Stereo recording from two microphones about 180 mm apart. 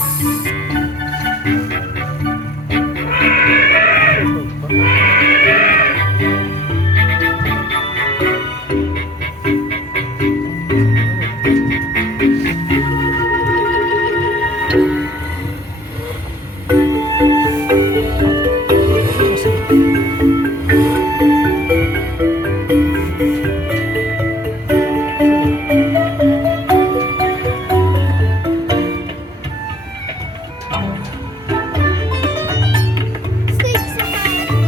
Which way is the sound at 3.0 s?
60° left (ahead or behind).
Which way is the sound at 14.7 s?
5° right (ahead or behind).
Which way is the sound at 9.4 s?
35° left (ahead or behind).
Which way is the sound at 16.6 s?
15° right (ahead or behind).